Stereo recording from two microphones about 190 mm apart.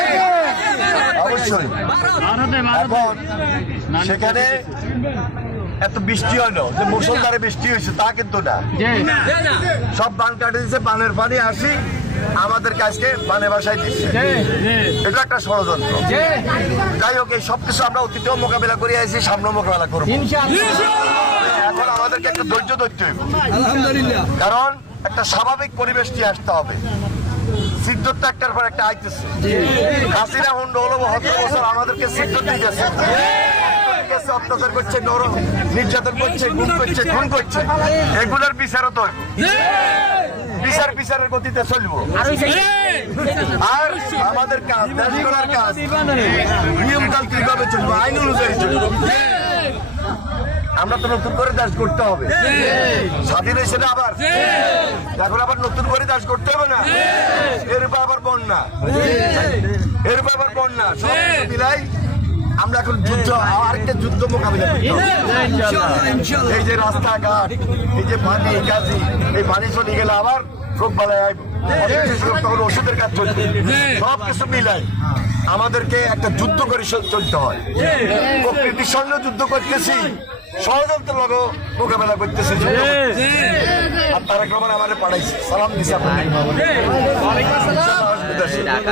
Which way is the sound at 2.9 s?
40° left (ahead or behind).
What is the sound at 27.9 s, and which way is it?
Speech, 20° left (ahead or behind).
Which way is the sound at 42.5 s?
40° right (ahead or behind).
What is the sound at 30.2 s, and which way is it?
A man's voice, 20° left (ahead or behind).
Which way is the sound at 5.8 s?
25° left (ahead or behind).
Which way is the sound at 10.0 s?
20° left (ahead or behind).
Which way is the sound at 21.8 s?
20° left (ahead or behind).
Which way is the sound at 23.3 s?
45° left (ahead or behind).